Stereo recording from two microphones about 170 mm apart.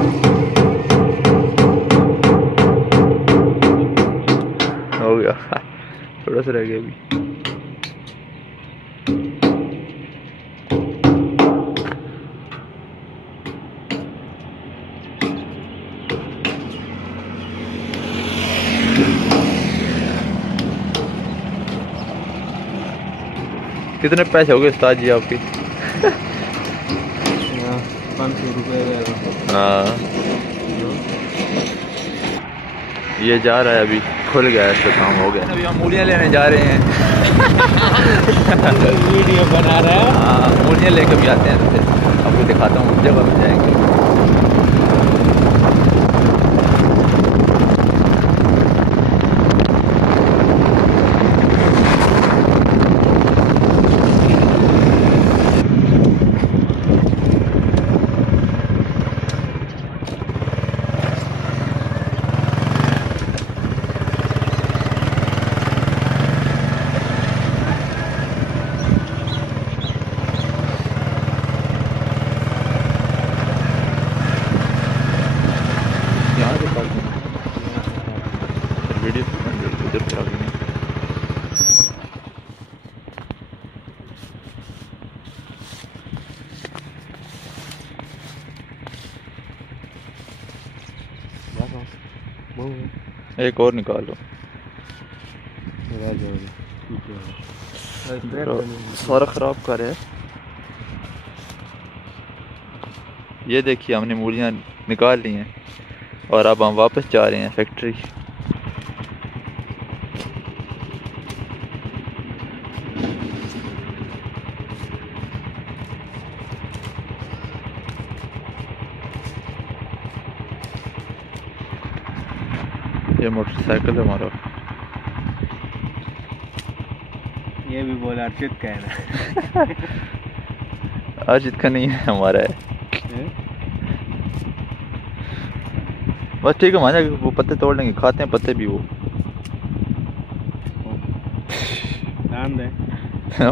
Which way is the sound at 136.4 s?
10° left (ahead or behind).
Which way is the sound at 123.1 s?
10° left (ahead or behind).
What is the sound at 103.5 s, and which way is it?
Speech, 5° left (ahead or behind).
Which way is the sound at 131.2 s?
10° left (ahead or behind).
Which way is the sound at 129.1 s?
5° left (ahead or behind).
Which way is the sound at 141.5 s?
10° left (ahead or behind).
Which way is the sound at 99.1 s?
15° left (ahead or behind).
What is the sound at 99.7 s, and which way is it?
Speech, 25° left (ahead or behind).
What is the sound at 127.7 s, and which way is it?
Speech, 5° right (ahead or behind).